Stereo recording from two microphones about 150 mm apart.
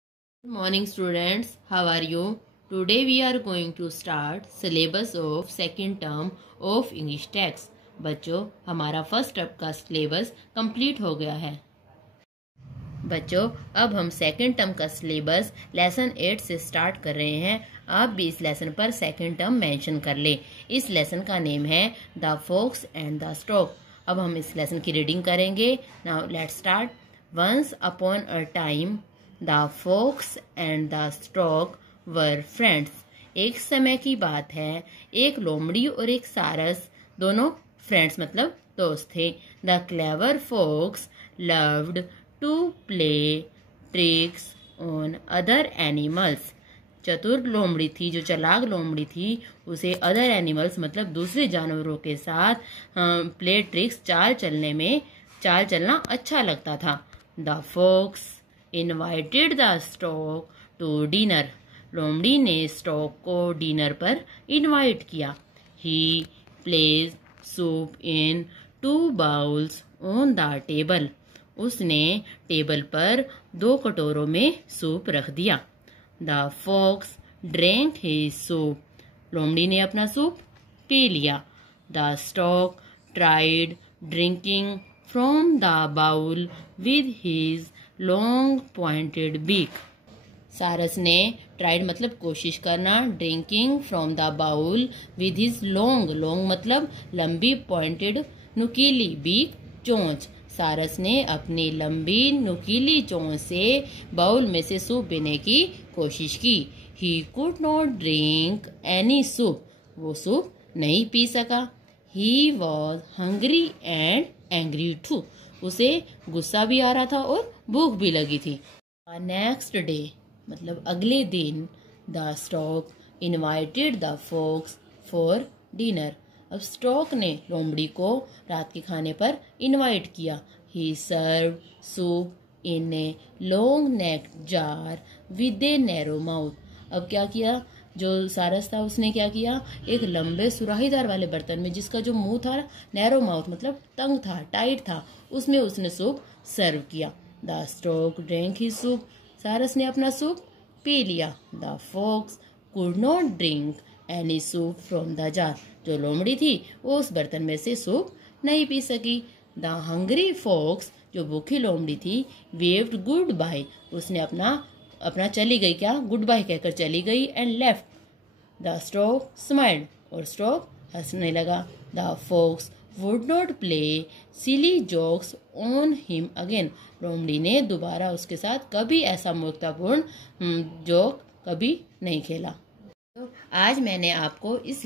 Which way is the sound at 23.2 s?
60° left (ahead or behind).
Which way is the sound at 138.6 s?
60° left (ahead or behind).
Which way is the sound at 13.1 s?
65° left (ahead or behind).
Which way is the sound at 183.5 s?
65° left (ahead or behind).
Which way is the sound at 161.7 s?
55° left (ahead or behind).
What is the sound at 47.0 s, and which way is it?
Speech, 50° left (ahead or behind).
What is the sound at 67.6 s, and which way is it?
Speech, 55° left (ahead or behind).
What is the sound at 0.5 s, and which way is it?
Speech, 45° left (ahead or behind).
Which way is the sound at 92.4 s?
50° left (ahead or behind).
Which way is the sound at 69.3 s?
50° left (ahead or behind).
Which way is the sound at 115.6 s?
45° left (ahead or behind).